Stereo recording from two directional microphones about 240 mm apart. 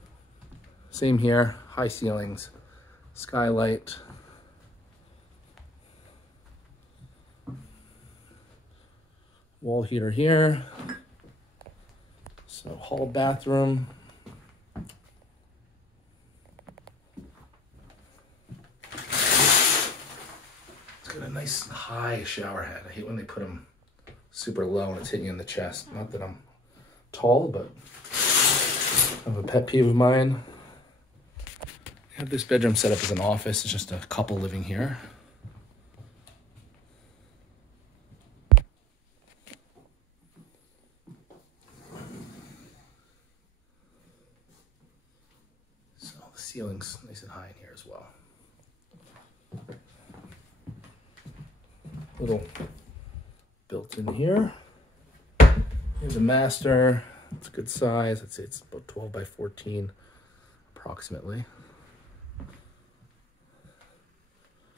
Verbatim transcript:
Same here, high ceilings, skylight. Wall heater here. So hall bathroom. It's got a nice high shower head. I hate when they put them super low and it's hitting you in the chest. Not that I'm tall, but I have a pet peeve of mine. I have this bedroom set up as an office. It's just a couple living here. So the ceiling's nice and high in here as well. Little built in here. Here's a master. It's a good size. I'd say it's about twelve by fourteen approximately.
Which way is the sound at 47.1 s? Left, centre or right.
Centre.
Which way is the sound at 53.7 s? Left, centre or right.
Left.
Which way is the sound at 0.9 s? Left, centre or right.
Left.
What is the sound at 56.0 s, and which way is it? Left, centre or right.
Speech, left.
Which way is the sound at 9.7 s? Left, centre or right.
Left.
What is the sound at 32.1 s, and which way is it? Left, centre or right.
Speech, centre.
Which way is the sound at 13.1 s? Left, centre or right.
Centre.